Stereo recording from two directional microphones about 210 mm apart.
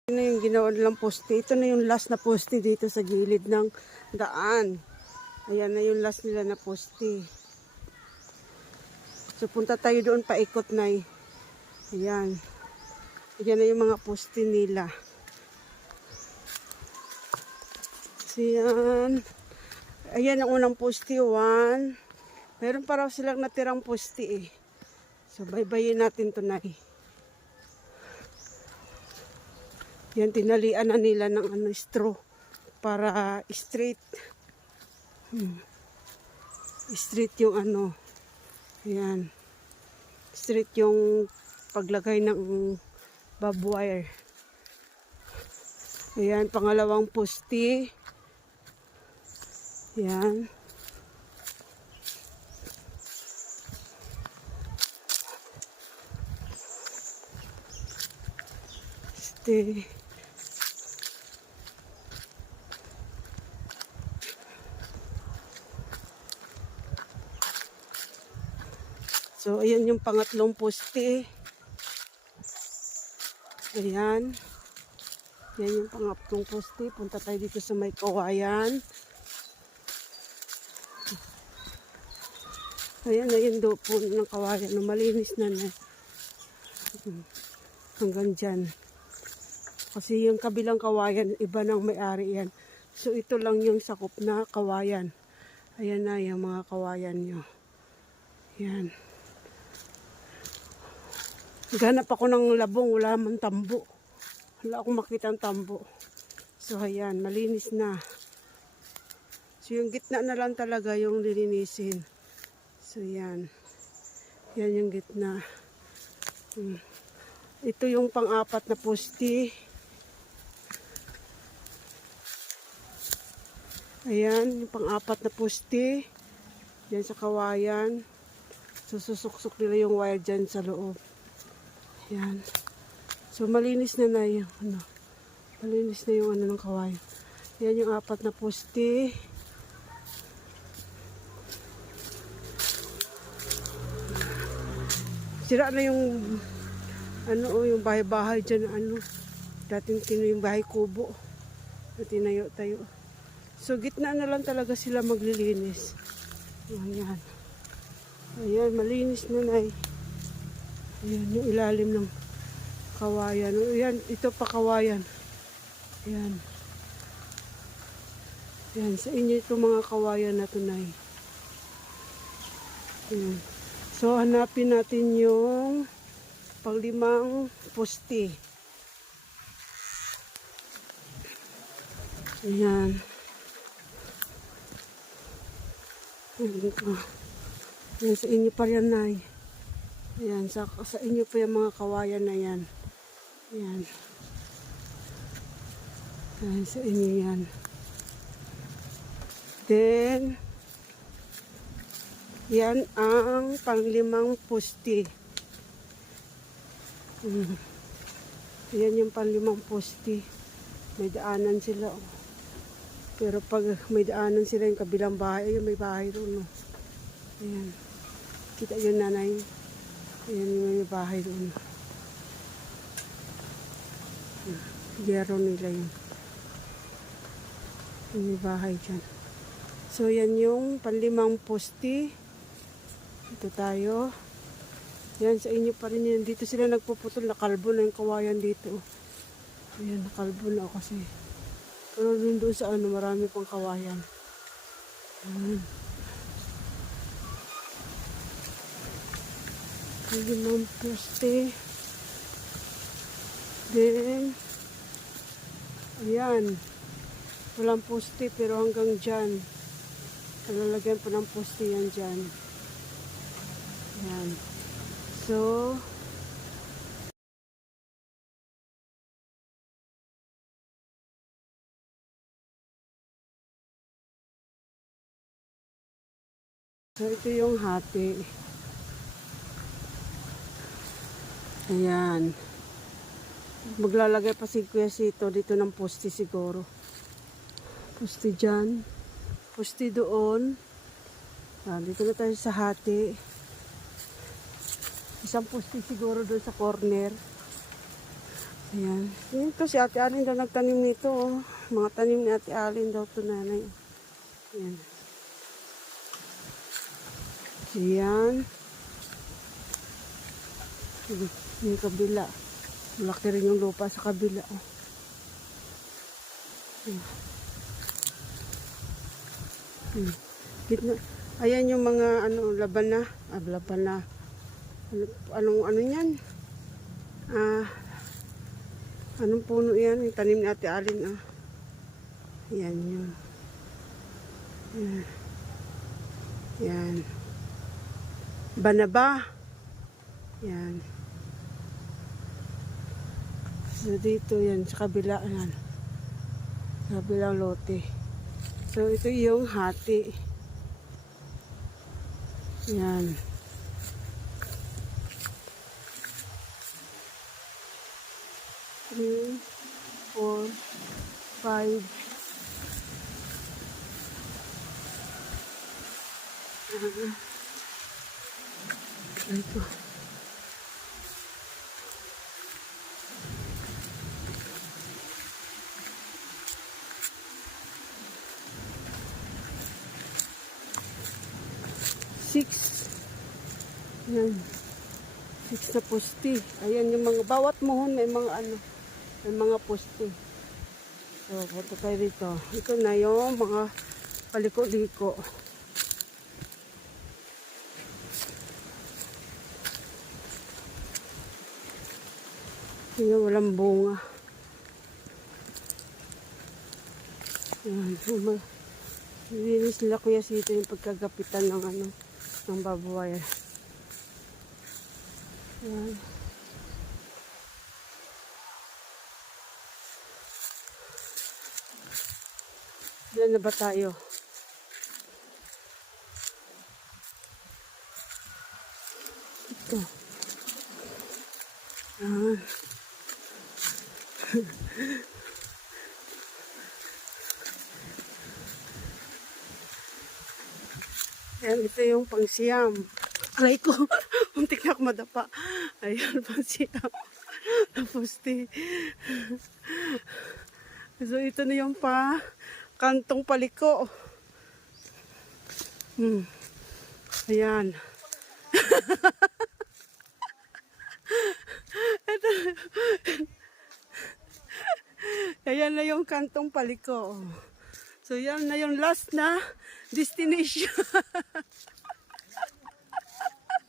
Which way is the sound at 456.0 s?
Centre (ahead or behind).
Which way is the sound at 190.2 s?
5° left (ahead or behind).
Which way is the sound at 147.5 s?
Centre (ahead or behind).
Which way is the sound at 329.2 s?
Centre (ahead or behind).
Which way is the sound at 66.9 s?
60° right (ahead or behind).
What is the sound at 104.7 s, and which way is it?
A man's voice, 10° left (ahead or behind).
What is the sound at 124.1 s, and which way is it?
Speech, 5° left (ahead or behind).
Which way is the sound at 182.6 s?
10° left (ahead or behind).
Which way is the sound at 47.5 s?
Centre (ahead or behind).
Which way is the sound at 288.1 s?
20° left (ahead or behind).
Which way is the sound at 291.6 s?
15° left (ahead or behind).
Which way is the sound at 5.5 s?
15° right (ahead or behind).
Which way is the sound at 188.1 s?
10° left (ahead or behind).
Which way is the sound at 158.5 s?
5° left (ahead or behind).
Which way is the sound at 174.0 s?
5° left (ahead or behind).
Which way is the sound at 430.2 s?
60° right (ahead or behind).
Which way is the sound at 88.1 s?
10° left (ahead or behind).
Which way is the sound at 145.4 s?
Centre (ahead or behind).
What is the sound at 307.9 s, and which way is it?
Speech, 5° left (ahead or behind).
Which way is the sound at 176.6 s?
5° left (ahead or behind).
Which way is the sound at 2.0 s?
20° left (ahead or behind).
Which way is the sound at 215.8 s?
10° right (ahead or behind).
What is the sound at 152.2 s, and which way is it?
Speech, 5° right (ahead or behind).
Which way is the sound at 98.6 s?
5° left (ahead or behind).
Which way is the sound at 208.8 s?
5° left (ahead or behind).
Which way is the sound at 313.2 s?
10° left (ahead or behind).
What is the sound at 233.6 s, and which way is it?
Speech, centre (ahead or behind).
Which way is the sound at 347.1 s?
Centre (ahead or behind).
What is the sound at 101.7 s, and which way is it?
A man's voice, 5° left (ahead or behind).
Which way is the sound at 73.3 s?
60° right (ahead or behind).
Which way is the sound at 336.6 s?
Centre (ahead or behind).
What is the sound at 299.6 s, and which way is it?
Speech, 5° left (ahead or behind).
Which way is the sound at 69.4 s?
5° left (ahead or behind).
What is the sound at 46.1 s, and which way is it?
Speech, centre (ahead or behind).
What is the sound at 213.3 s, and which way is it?
Speech, 10° left (ahead or behind).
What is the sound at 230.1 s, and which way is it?
Speech, centre (ahead or behind).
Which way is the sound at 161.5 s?
Centre (ahead or behind).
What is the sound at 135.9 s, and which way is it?
Speech, 5° left (ahead or behind).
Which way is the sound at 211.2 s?
5° left (ahead or behind).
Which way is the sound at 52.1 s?
60° right (ahead or behind).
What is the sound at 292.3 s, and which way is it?
Speech, 5° left (ahead or behind).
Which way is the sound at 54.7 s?
55° right (ahead or behind).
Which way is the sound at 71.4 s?
55° right (ahead or behind).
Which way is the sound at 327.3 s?
Centre (ahead or behind).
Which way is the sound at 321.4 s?
Centre (ahead or behind).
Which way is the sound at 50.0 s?
5° left (ahead or behind).